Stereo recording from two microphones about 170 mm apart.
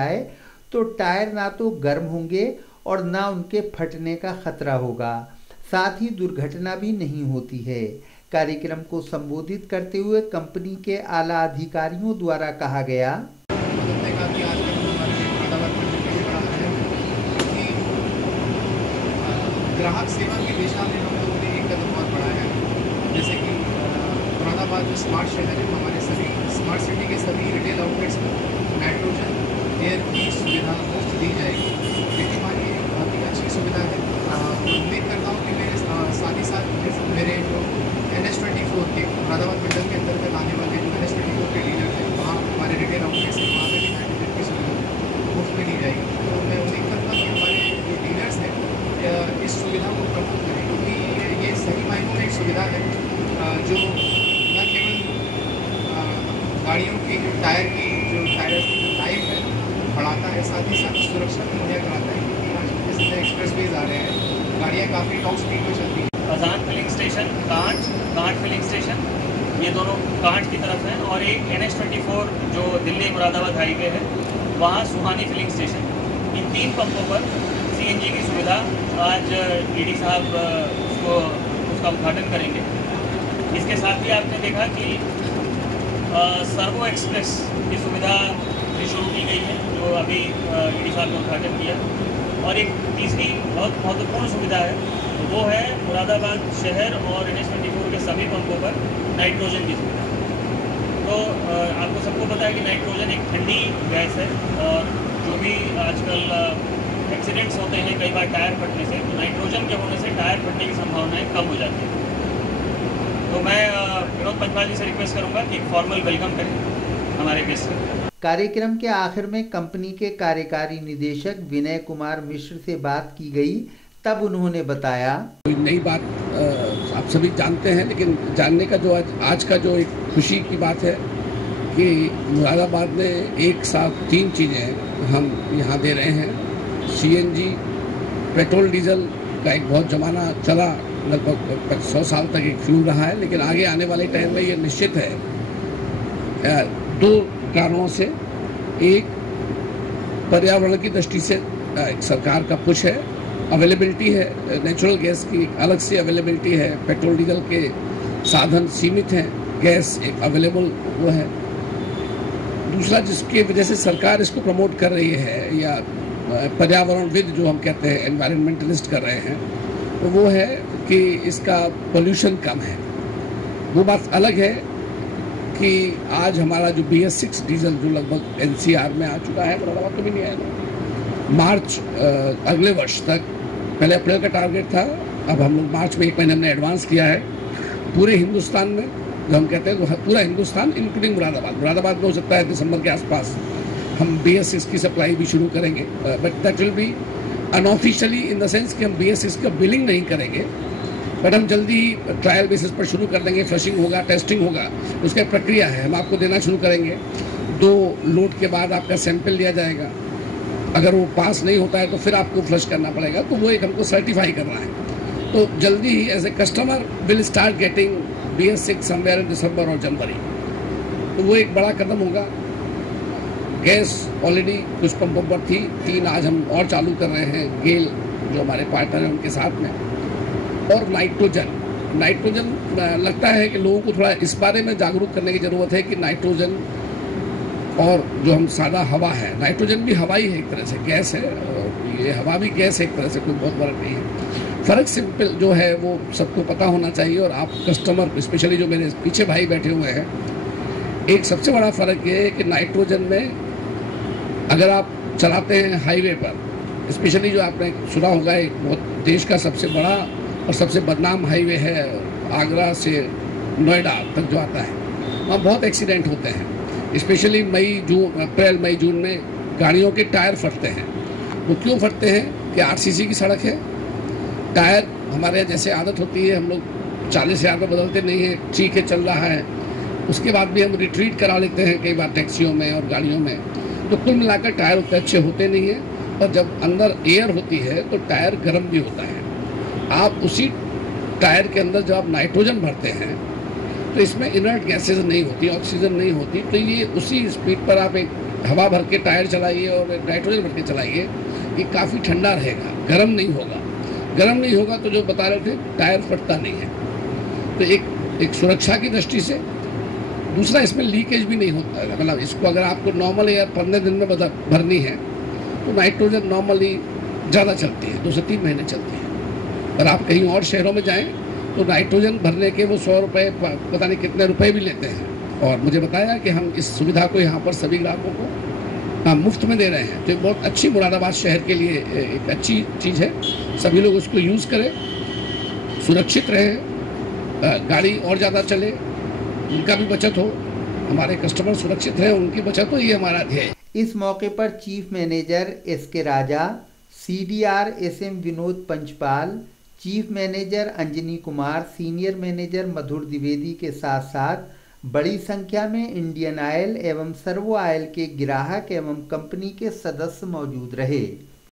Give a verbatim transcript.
है तो टायर ना तो गर्म होंगे और ना उनके फटने का खतरा होगा, साथ ही दुर्घटना भी नहीं होती है। कार्यक्रम को संबोधित करते हुए कंपनी के आला अधिकारियों द्वारा कहा गया, ग्राहक सेवा की दिशा में हम लोगों ने एक कदम बहुत बढ़ाया है। जैसे कि मुरादाबाद जो स्मार्ट शहर है, हमारे सभी स्मार्ट सिटी के सभी रिटेल आउटलेट्स को नाइट्रोजन एयर की सुविधा मुफ्त दी जाएगी। देखिए हमारी बहुत ही अच्छी सुविधा है। उम्मीद करता हूँ कि मेरे साथ ही साथ मेरे जो एन एच ट्वेंटी फोर के मुरादाबाद मंडल के अंतर्गत आने वाले जो एन एच ट्वेंटी फोर के डीलर हैं, वहाँ हमारे रिटेल आउटलेट्स हैं, वहाँ पर भी नाइट्रोजन की सुविधा मुफ्त में दी जाएगी। तो मैं उम्मीद करता हूँ कि हमारे जो डीलर्स हैं इस सुविधा को प्रमोट करें, क्योंकि ये सही मायनों में एक सुविधा है जो न केवल गाड़ियों की जो टायर की जो टायर की जो लाइफ है बढ़ाता है, साथ ही साथ सुरक्षा भी मुहैया कराता है। क्योंकि आज जैसे एक्सप्रेस वेज आ रहे हैं, गाड़ियाँ काफ़ी टॉप स्पीड में चलती हैं। खजान फिलिंग स्टेशन, कांच कांच फिलिंग स्टेशन, ये दोनों कांच की तरफ हैं, और एक एन एच ट्वेंटी फोर जो दिल्ली मुरादाबाद हाईवे है, वहाँ सुहानी फिलिंग स्टेशन। इन तीन पंपों पर सी एन जी की सुविधा आज डी डी साहब उसको उसका उद्घाटन करेंगे। इसके साथ ही आपने देखा कि सर्वो एक्सप्रेस की सुविधा भी शुरू की गई है, जो अभी डी डी साहब ने उद्घाटन किया। और एक तीसरी बहुत महत्वपूर्ण सुविधा है, वो है मुरादाबाद शहर और एन एच ट्वेंटी फोर के सभी पंपों पर नाइट्रोजन की सुविधा। तो आपको सबको पता है कि नाइट्रोजन एक ठंडी गैस है, और जो भी आजकल एक्सीडेंट्स होते हैं कई बार टायर फटने से, तो नाइट्रोजन के होने से टायर फटने की संभावनाएं कम हो जाती हैं। तो मैं विनोद पंचवाल जी से रिक्वेस्ट करूंगा कि एक फॉर्मल वेलकम करें हमारे गेस्ट को। कार्यक्रम के आखिर में कंपनी के कार्यकारी निदेशक विनय कुमार मिश्र से बात की गई, तब उन्होंने बताया, कोई नई बात आप सभी जानते हैं, लेकिन जानने का जो आज, आज का जो एक खुशी की बात है कि मुरादाबाद में एक साथ तीन चीज़ें हम यहाँ दे रहे हैं। C N G, petrol diesel का एक बहुत ज़माना चला, लगभग सौ साल तक एक फ्यूल रहा है, लेकिन आगे आने वाले टाइम में ये निश्चित है दो कारणों से। एक, पर्यावरण की दृष्टि से एक सरकार का पुश है, अवेलेबिलिटी है, नेचुरल गैस की एक अलग से अवेलेबिलिटी है, पेट्रोल डीजल के साधन सीमित हैं, गैस एक अवेलेबल वो है। दूसरा, जिसकी वजह से सरकार इसको प्रमोट कर रही है, या पर्यावरणविद जो हम कहते हैं एनवायरमेंटलिस्ट कर रहे हैं, तो वो है कि इसका पोल्यूशन कम है। वो बात अलग है कि आज हमारा जो बी एस सिक्स डीजल जो लगभग एन सी आर में आ चुका है, मुरादाबाद तो भी नहीं आया ना, मार्च अगले वर्ष तक, पहले अप्रैल का टारगेट था, अब हम लोग मार्च में एक महीने हमने एडवांस किया है, पूरे हिंदुस्तान में जो हम कहते हैं तो पूरा हिंदुस्तान इंक्लूडिंग मुरादाबाद मुरादाबाद में हो सकता है दिसंबर के आसपास हम बी एस सिक्स की सप्लाई भी शुरू करेंगे, but that will be unofficially in the sense कि हम बी एस सिक्स का बिलिंग नहीं करेंगे, बट हम जल्दी ट्रायल बेसिस पर शुरू कर देंगे। फ्लशिंग होगा, टेस्टिंग होगा, उसका प्रक्रिया है, हम आपको देना शुरू करेंगे। दो लोड के बाद आपका सैंपल लिया जाएगा, अगर वो पास नहीं होता है तो फिर आपको फ्लश करना पड़ेगा, तो वो एक हमको सर्टिफाई करना है। तो जल्दी ही as a customer will start getting B S six somewhere in दिसंबर और जनवरी, तो वो एक बड़ा कदम होगा। गैस ऑलरेडी कुछ पंपों पर थी, तीन आज हम और चालू कर रहे हैं गेल जो हमारे पार्टनर हैं उनके साथ में। और नाइट्रोजन नाइट्रोजन लगता है कि लोगों को थोड़ा इस बारे में जागरूक करने की ज़रूरत है कि नाइट्रोजन और जो हम सादा हवा है, नाइट्रोजन भी हवा ही है एक तरह से, गैस है, ये हवा भी गैस है एक तरह से, कोई बहुत फर्क नहीं है। फ़र्क सिंपल जो है वो सबको पता होना चाहिए। और आप कस्टमर स्पेशली जो मेरे पीछे भाई बैठे हुए हैं, एक सबसे बड़ा फ़र्क ये है कि नाइट्रोजन में अगर आप चलाते हैं हाईवे पर, स्पेशली जो आपने सुना होगा एक बहुत देश का सबसे बड़ा और सबसे बदनाम हाईवे है आगरा से नोएडा तक जो आता है, वहाँ बहुत एक्सीडेंट होते हैं। स्पेशली मई जून अप्रैल मई जून में गाड़ियों के टायर फटते हैं। वो क्यों फटते हैं कि आर सी सी की सड़क है, टायर हमारे यहाँ जैसे आदत होती है हम लोग चालीस हज़ार में बदलते नहीं हैं, ठीक है चल रहा है, उसके बाद भी हम रिट्रीट करा लेते हैं कई बार टैक्सियों में और गाड़ियों में, तो कुल मिलाकर टायर उतने अच्छे होते नहीं हैं। और जब अंदर एयर होती है तो टायर गर्म भी होता है। आप उसी टायर के अंदर जब आप नाइट्रोजन भरते हैं तो इसमें इनर्ट गैसेज नहीं होती, ऑक्सीजन नहीं होती, तो ये उसी स्पीड पर आप एक हवा भर के टायर चलाइए और नाइट्रोजन भर के चलाइए, ये काफ़ी ठंडा रहेगा, गर्म नहीं होगा। गर्म नहीं होगा तो जो बता रहे थे टायर फटता नहीं है, तो एक एक सुरक्षा की दृष्टि से। दूसरा इसमें लीकेज भी नहीं होता है, मतलब इसको अगर आपको नॉर्मल एयर पंद्रह दिन में बदल भरनी है तो नाइट्रोजन नॉर्मली ज़्यादा चलती है, दो से तीन महीने चलती है। पर आप कहीं और शहरों में जाएं तो नाइट्रोजन भरने के वो सौ रुपये पता नहीं कितने रुपए भी लेते हैं। और मुझे बताया कि हम इस सुविधा को यहाँ पर सभी ग्राहकों को हाँ मुफ्त में दे रहे हैं, तो बहुत अच्छी मुरादाबाद शहर के लिए एक अच्छी चीज़ है। सभी लोग उसको यूज़ करें, सुरक्षित रहें, गाड़ी और ज़्यादा चले, उनका भी बचत हो, हमारे कस्टमर सुरक्षित रहें, उनकी बचत हो, ये हमारा ध्येय है। इस मौके पर चीफ मैनेजर एस के राजा, C D R S M Vinod पंचपाल, chief manager Anjani Kumar, senior manager मधुर द्विवेदी के साथ साथ बड़ी संख्या में इंडियन ऑयल एवं सर्वो ऑयल के ग्राहक एवं कंपनी के सदस्य मौजूद रहे।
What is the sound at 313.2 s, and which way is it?
A man's voice, 55° left (ahead or behind).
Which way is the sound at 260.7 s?
55° left (ahead or behind).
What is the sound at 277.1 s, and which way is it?
A man's voice, 60° left (ahead or behind).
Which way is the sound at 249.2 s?
60° left (ahead or behind).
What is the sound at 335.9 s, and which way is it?
Speech, 60° left (ahead or behind).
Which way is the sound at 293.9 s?
60° left (ahead or behind).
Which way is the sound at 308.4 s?
60° left (ahead or behind).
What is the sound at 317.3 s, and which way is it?
Speech, 60° left (ahead or behind).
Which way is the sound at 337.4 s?
60° left (ahead or behind).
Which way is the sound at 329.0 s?
60° left (ahead or behind).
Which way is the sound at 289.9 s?
60° left (ahead or behind).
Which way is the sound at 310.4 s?
60° left (ahead or behind).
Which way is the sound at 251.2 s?
60° left (ahead or behind).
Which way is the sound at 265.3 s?
55° left (ahead or behind).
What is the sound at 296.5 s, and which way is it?
A man's voice, 65° left (ahead or behind).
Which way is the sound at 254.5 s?
55° left (ahead or behind).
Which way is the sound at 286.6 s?
55° left (ahead or behind).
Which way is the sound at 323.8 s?
60° left (ahead or behind).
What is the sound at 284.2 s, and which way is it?
A man's voice, 60° left (ahead or behind).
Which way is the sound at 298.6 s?
60° left (ahead or behind).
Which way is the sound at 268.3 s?
55° left (ahead or behind).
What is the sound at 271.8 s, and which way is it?
Speech, 65° left (ahead or behind).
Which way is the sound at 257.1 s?
60° left (ahead or behind).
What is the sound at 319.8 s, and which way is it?
Speech, 60° left (ahead or behind).